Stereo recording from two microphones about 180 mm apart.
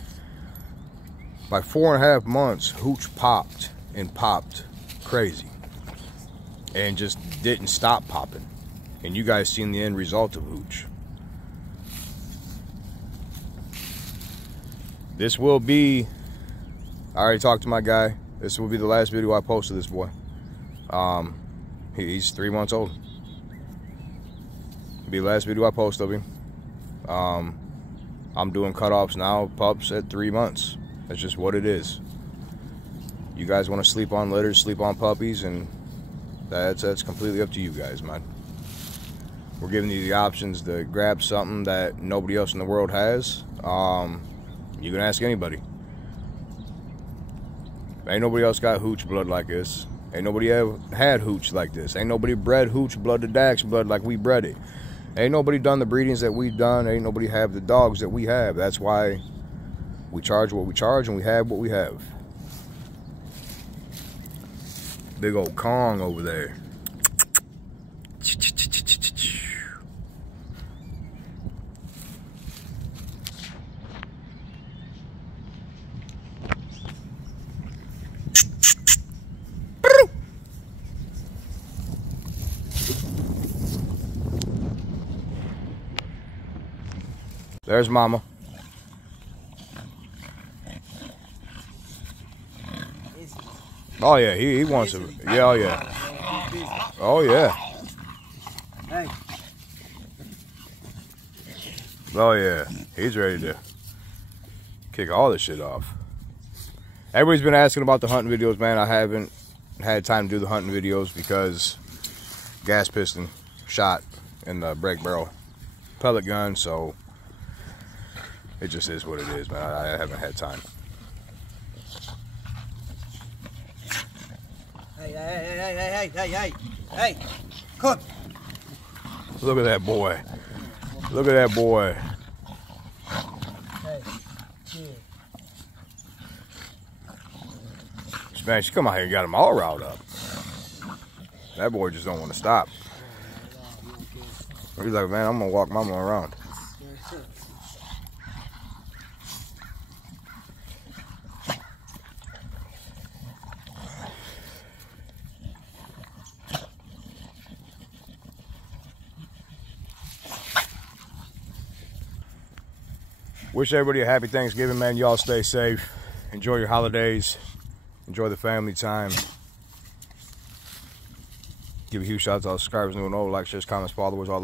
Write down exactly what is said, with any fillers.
By four and a half months, Hooch popped and popped crazy and just didn't stop popping. And you guys seen the end result of Hooch. This will be, I already talked to my guy. This will be the last video I post of this boy. Um, he's three months old. It'll be the last video I post of him. Um, I'm doing cutoffs now, pups at three months. That's just what it is. You guys want to sleep on litters, sleep on puppies, and that's, that's completely up to you guys, man. We're giving you the options to grab something that nobody else in the world has. Um, you can ask anybody. Ain't nobody else got Hooch blood like this. Ain't nobody ever had Hooch like this. Ain't nobody bred Hooch blood to Dax blood like we bred it. Ain't nobody done the breedings that we've done. Ain't nobody have the dogs that we have. That's why we charge what we charge and we have what we have. Big old Kong over there. There's Mama. Oh yeah, he, he wants to. Yeah, oh yeah. Oh yeah. Hey. Oh yeah, he's ready to kick all this shit off. Everybody's been asking about the hunting videos, man. I haven't had time to do the hunting videos because gas piston shot in the brake barrel pellet gun, so it just is what it is, man. I, I haven't had time. Hey, hey, hey, hey, hey, hey, hey, hey, cook. Look at that boy. Look at that boy. Hey, yeah. Man, she come out here and got him all riled up. That boy just don't want to stop. He's like, man, I'm gonna walk Mama around. Wish everybody a happy Thanksgiving, man. Y'all stay safe. Enjoy your holidays. Enjoy the family time. Give a huge shout out to all subscribers, new and old. Like, shares, comments, followers, all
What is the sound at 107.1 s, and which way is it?
Speech, 10° left (ahead or behind).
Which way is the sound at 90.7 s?
10° left (ahead or behind).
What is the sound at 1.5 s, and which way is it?
Speech, 15° left (ahead or behind).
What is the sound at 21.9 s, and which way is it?
Speech, 15° left (ahead or behind).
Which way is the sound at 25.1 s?
15° left (ahead or behind).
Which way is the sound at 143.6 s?
Centre (ahead or behind).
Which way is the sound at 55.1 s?
Centre (ahead or behind).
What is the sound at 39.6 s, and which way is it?
Speech, 15° left (ahead or behind).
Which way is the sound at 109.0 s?
10° left (ahead or behind).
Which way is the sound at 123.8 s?
Centre (ahead or behind).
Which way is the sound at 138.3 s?
10° left (ahead or behind).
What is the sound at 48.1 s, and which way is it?
Speech, 10° left (ahead or behind).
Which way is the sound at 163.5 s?
10° left (ahead or behind).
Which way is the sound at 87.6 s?
10° left (ahead or behind).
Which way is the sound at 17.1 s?
20° left (ahead or behind).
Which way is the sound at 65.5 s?
10° left (ahead or behind).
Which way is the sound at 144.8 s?
15° left (ahead or behind).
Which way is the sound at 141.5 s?
5° left (ahead or behind).